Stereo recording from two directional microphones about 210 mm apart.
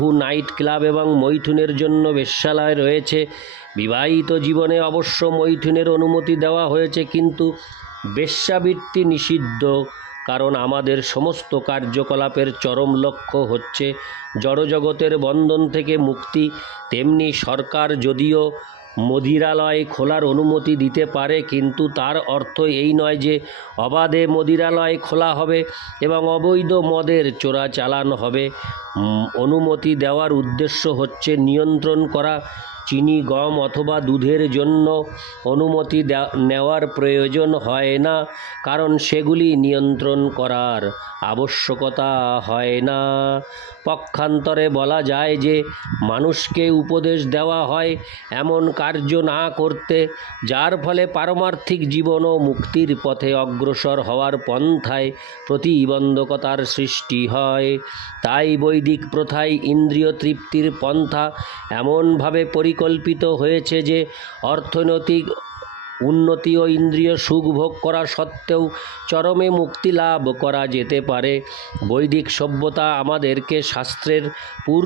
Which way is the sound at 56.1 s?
50° right (ahead or behind).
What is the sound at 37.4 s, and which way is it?
Speech, 50° right (ahead or behind).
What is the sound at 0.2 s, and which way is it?
Speech, 50° right (ahead or behind).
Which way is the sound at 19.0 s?
45° right (ahead or behind).